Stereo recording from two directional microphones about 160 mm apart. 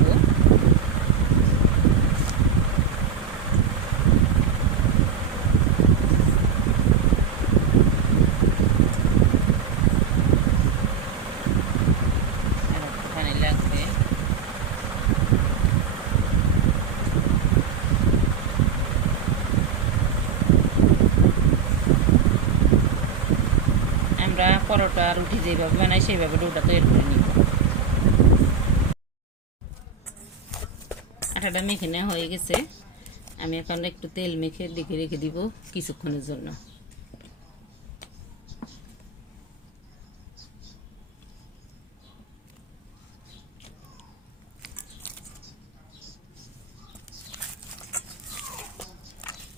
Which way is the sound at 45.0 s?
10° left (ahead or behind).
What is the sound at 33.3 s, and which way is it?
Speech, 45° left (ahead or behind).